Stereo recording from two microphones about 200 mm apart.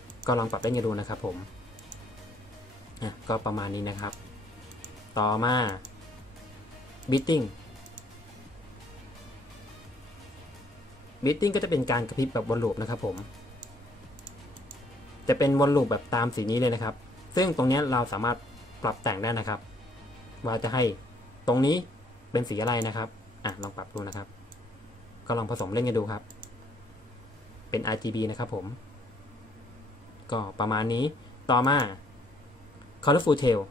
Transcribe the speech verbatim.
ก็ลองปรับเล่นกันดูนะครับผมอ่ะก็ประมาณนี้นะครับต่อมา Beating Beating ก็จะเป็นการกระพริบแบบวนลูปนะครับผมจะเป็นวนลูปแบบตามสีนี้เลยนะครับซึ่งตรงนี้เราสามารถปรับแต่งได้นะครับว่าจะให้ตรงนี้เป็นสีอะไรนะครับอ่ะลองปรับดูนะครับก็ลองผสมเล่นกันดูครับเป็น อาร์ จี บี นะครับผมก็ประมาณนี้ต่อมา Colorful Tail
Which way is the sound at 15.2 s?
15° left (ahead or behind).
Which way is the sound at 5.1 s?
20° left (ahead or behind).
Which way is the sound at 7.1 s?
20° left (ahead or behind).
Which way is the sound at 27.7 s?
20° left (ahead or behind).